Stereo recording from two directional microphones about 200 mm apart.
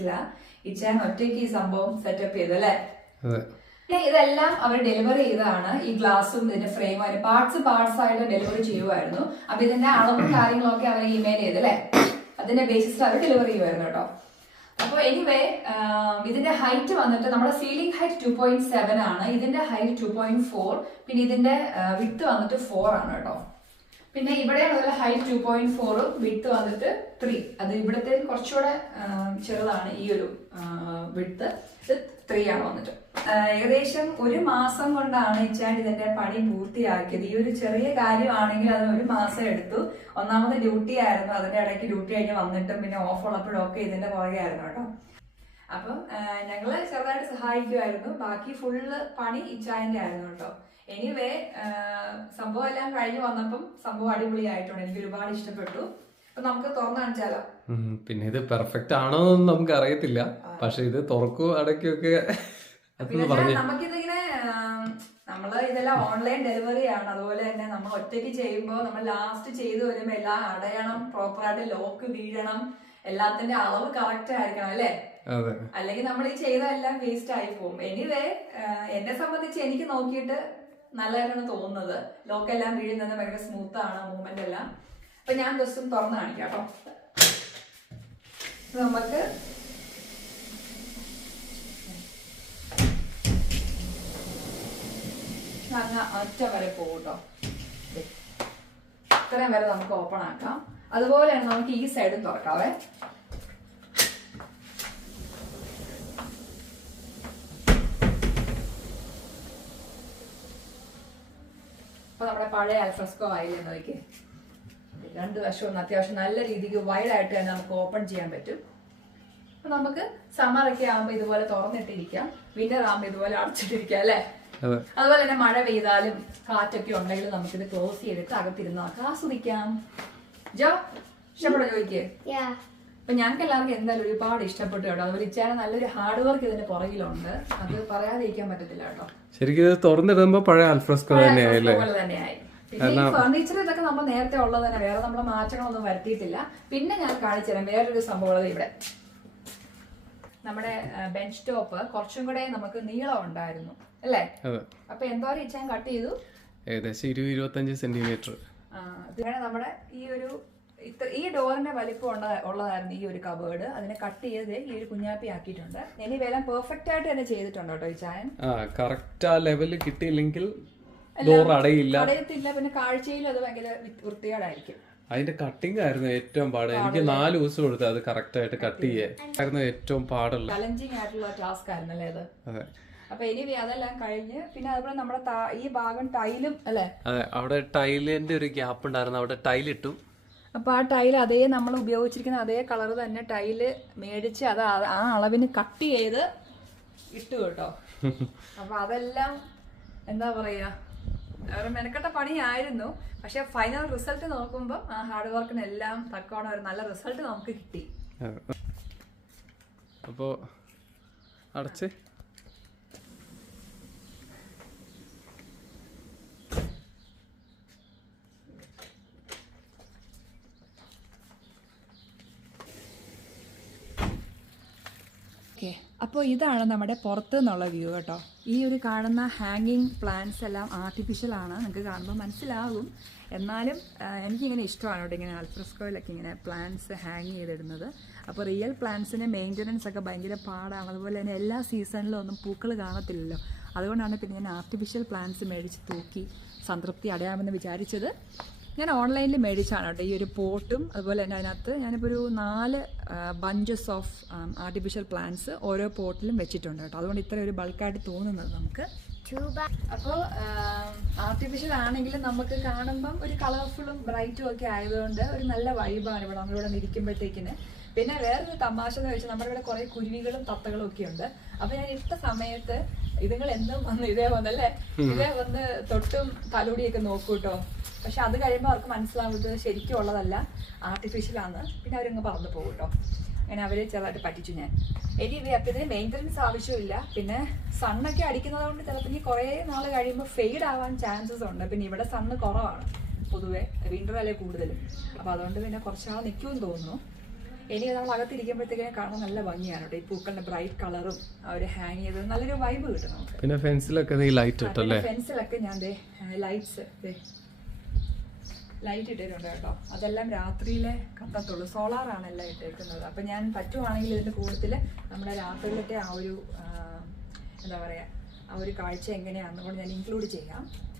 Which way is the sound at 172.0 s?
30° left (ahead or behind).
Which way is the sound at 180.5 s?
30° left (ahead or behind).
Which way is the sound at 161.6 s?
5° left (ahead or behind).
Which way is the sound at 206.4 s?
5° right (ahead or behind).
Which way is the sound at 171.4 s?
5° right (ahead or behind).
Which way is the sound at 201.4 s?
Centre (ahead or behind).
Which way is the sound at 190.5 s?
15° left (ahead or behind).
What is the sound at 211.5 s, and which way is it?
A woman's voice, centre (ahead or behind).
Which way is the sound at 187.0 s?
Centre (ahead or behind).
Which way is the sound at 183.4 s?
25° left (ahead or behind).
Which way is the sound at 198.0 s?
Centre (ahead or behind).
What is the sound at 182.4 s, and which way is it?
Speech, centre (ahead or behind).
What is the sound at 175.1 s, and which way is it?
Speech, 5° right (ahead or behind).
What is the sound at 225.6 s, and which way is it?
A woman's voice, 35° right (ahead or behind).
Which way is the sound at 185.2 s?
5° left (ahead or behind).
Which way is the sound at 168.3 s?
Centre (ahead or behind).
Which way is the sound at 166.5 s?
25° left (ahead or behind).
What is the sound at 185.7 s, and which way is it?
A woman's voice, 15° left (ahead or behind).